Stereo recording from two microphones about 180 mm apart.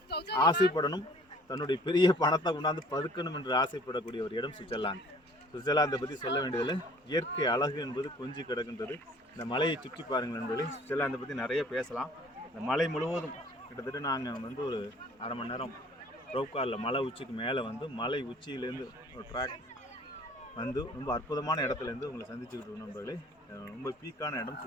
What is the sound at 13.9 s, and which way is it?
Speech, 20° left (ahead or behind).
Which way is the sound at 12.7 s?
Centre (ahead or behind).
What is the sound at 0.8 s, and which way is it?
A man's voice, 20° left (ahead or behind).